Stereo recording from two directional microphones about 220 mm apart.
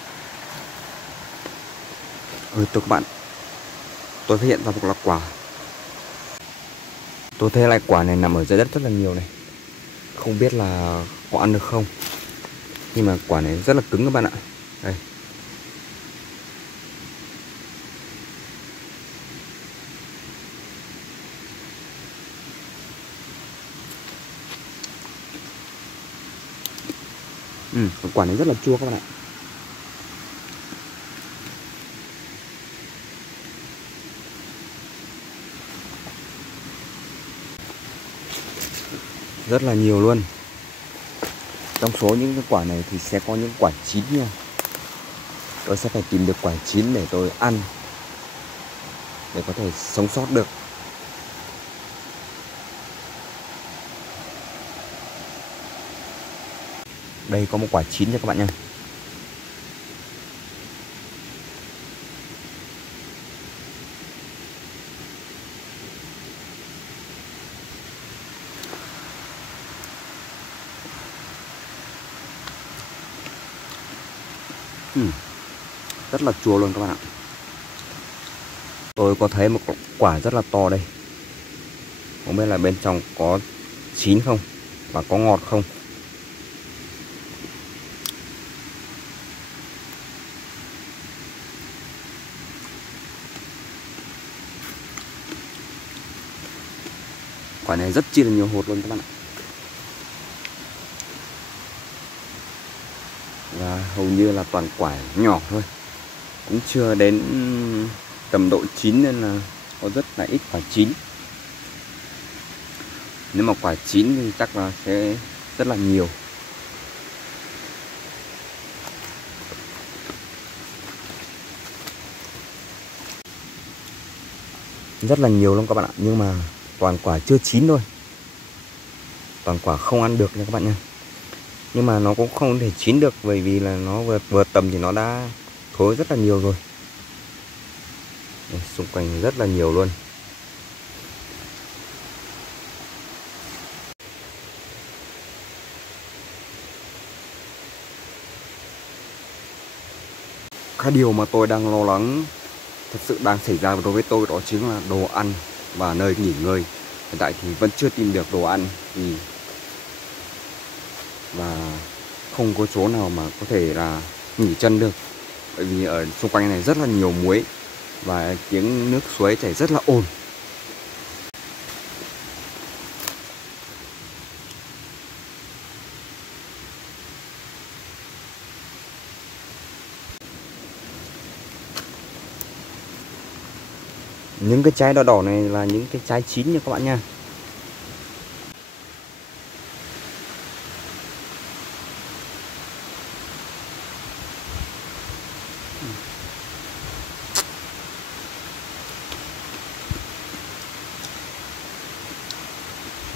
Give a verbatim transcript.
Ôi tôi các bạn, tôi phát hiện ra một loại quả. Tôi thấy loại quả này nằm ở dưới đất rất là nhiều này. Không biết là có ăn được không, nhưng mà quả này rất là cứng các bạn ạ. Đây. Ừ, quả này rất là chua các bạn ạ. Rất là nhiều luôn. Trong số những cái quả này thì sẽ có những quả chín nha. Tôi sẽ phải tìm được quả chín để tôi ăn, để có thể sống sót được. Đây có một quả chín nha các bạn nha. Ừ, rất là chua luôn các bạn ạ. Tôi có thấy một quả rất là to đây. Không biết là bên trong có chín không và có ngọt không. Quả này rất chi là nhiều hột luôn các bạn ạ. Và hầu như là toàn quả nhỏ thôi, cũng chưa đến tầm độ chín nên là có rất là ít quả chín. Nếu mà quả chín thì chắc là sẽ rất là nhiều. Rất là nhiều luôn các bạn ạ, nhưng mà toàn quả chưa chín thôi. Toàn quả không ăn được nha các bạn nha. Nhưng mà nó cũng không thể chín được, bởi vì là nó vừa, vừa tầm thì nó đã thối rất là nhiều rồi. Đây, xung quanh rất là nhiều luôn. Cái điều mà tôi đang lo lắng thật sự đang xảy ra đối với tôi đó chính là đồ ăn và nơi nghỉ ngơi. Hiện tại thì vẫn chưa tìm được đồ ăn gì, và không có chỗ nào mà có thể là nghỉ chân được. Bởi vì ở xung quanh này rất là nhiều muối và tiếng nước suối chảy rất là ồn. Những cái trái đỏ đỏ này là những cái trái chín nha các bạn nha.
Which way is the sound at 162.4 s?
15° left (ahead or behind).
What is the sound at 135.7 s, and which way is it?
Speech, 5° right (ahead or behind).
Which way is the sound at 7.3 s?
10° left (ahead or behind).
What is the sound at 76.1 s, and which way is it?
Speech, 5° right (ahead or behind).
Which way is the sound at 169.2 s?
Centre (ahead or behind).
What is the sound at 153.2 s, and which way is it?
Speech, 15° left (ahead or behind).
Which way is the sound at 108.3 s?
10° left (ahead or behind).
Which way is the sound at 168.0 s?
15° left (ahead or behind).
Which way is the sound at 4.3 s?
Centre (ahead or behind).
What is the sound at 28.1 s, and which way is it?
Speech, 25° right (ahead or behind).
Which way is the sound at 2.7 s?
5° right (ahead or behind).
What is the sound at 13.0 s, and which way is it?
Speech, 5° left (ahead or behind).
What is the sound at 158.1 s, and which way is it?
Speech, 20° left (ahead or behind).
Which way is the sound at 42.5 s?
10° right (ahead or behind).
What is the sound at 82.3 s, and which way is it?
Speech, 10° right (ahead or behind).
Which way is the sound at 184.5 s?
10° right (ahead or behind).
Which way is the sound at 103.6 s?
15° right (ahead or behind).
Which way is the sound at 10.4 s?
35° left (ahead or behind).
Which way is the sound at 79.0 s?
5° right (ahead or behind).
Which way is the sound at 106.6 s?
10° left (ahead or behind).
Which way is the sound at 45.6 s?
15° right (ahead or behind).